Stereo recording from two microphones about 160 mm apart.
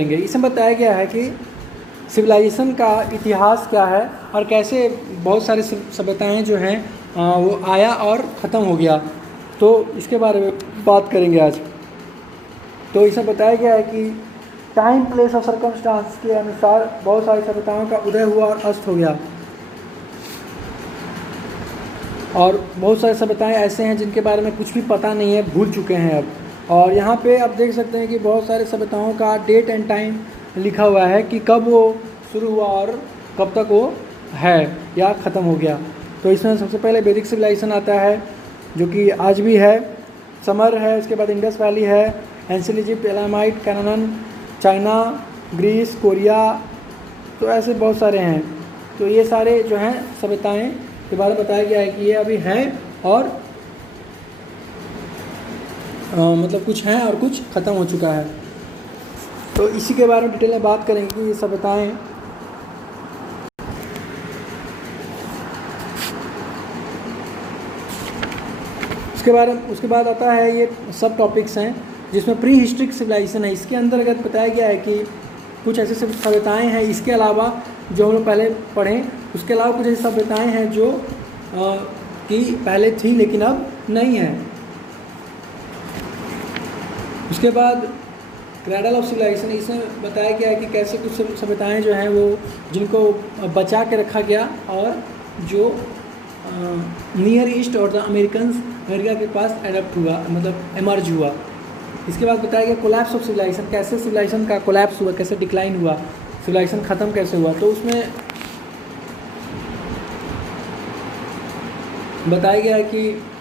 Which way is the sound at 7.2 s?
Centre (ahead or behind).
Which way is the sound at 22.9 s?
15° right (ahead or behind).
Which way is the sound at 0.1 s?
20° right (ahead or behind).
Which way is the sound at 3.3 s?
20° left (ahead or behind).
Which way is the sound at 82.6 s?
30° right (ahead or behind).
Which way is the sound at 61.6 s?
15° right (ahead or behind).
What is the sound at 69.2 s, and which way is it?
A woman's voice, 20° right (ahead or behind).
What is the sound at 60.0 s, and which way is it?
Speech, 35° right (ahead or behind).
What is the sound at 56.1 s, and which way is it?
A woman's voice, 20° right (ahead or behind).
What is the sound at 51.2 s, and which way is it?
A man's voice, 15° left (ahead or behind).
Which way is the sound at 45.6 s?
15° right (ahead or behind).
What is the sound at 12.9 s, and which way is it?
Speech, 15° right (ahead or behind).